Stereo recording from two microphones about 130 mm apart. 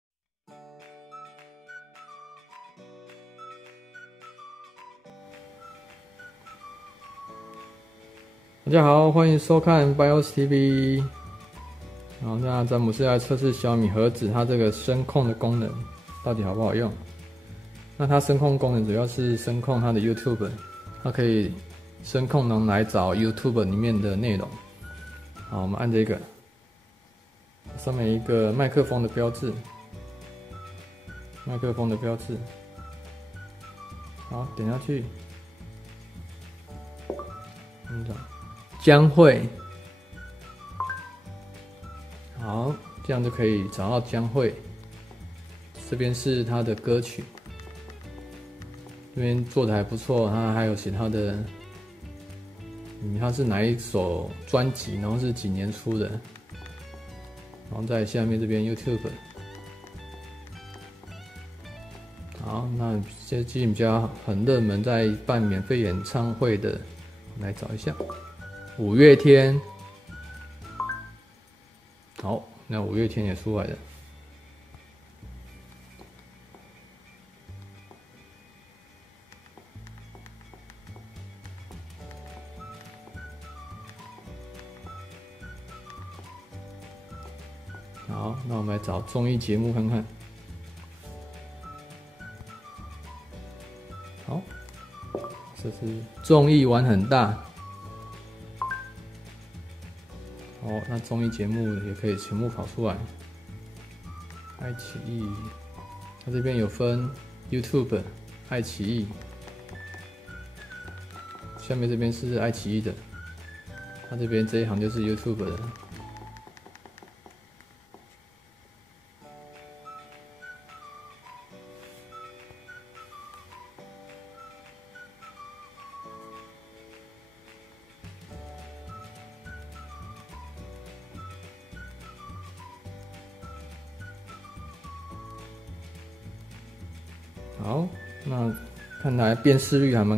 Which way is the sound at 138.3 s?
5° right (ahead or behind).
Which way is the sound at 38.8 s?
Centre (ahead or behind).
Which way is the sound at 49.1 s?
10° right (ahead or behind).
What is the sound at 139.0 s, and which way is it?
Speech, 15° right (ahead or behind).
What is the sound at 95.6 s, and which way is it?
Speech, 10° right (ahead or behind).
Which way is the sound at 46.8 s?
10° right (ahead or behind).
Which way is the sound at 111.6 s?
10° right (ahead or behind).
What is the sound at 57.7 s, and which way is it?
Speech, 10° right (ahead or behind).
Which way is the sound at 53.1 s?
10° right (ahead or behind).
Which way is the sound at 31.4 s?
15° right (ahead or behind).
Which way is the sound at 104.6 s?
5° right (ahead or behind).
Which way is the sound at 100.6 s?
5° right (ahead or behind).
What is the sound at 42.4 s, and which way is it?
Speech, 5° right (ahead or behind).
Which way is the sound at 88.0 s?
5° right (ahead or behind).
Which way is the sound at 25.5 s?
10° right (ahead or behind).